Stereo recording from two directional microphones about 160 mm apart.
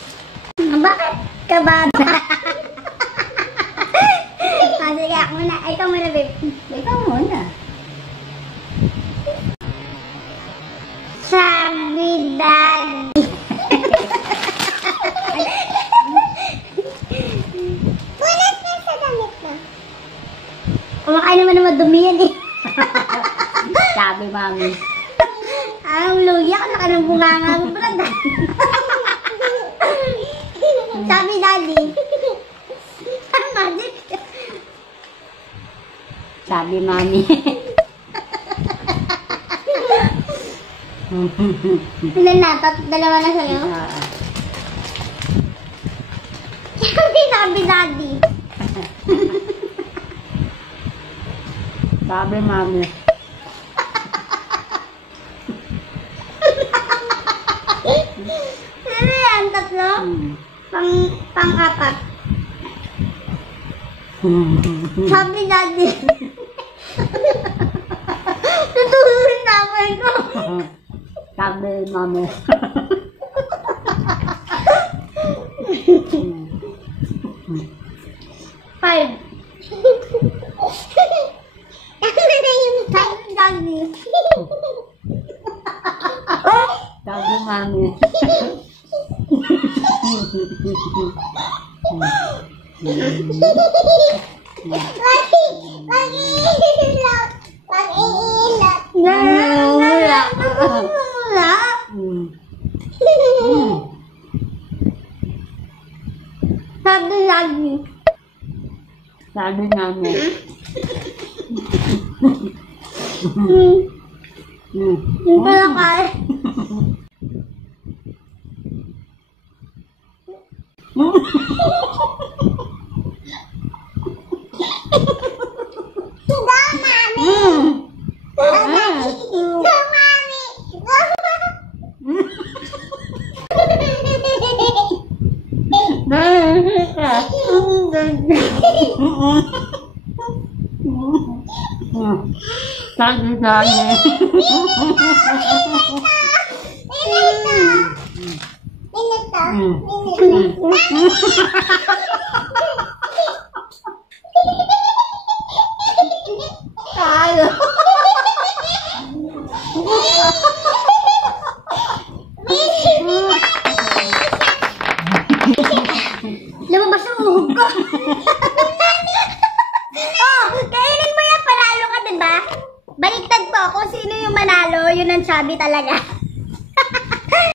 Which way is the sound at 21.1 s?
15° right (ahead or behind).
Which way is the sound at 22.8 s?
15° right (ahead or behind).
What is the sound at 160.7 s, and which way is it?
Laughter, 35° left (ahead or behind).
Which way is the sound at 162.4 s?
30° left (ahead or behind).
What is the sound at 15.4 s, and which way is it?
Laughter, 15° right (ahead or behind).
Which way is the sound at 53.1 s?
Centre (ahead or behind).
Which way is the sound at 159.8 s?
35° left (ahead or behind).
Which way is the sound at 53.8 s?
20° right (ahead or behind).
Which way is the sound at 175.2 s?
10° right (ahead or behind).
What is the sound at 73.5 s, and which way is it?
Laughter, 30° right (ahead or behind).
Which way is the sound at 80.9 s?
55° right (ahead or behind).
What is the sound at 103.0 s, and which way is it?
Dog, 45° right (ahead or behind).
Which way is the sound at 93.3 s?
55° right (ahead or behind).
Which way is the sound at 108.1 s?
Centre (ahead or behind).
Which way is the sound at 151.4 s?
10° left (ahead or behind).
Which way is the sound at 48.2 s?
Centre (ahead or behind).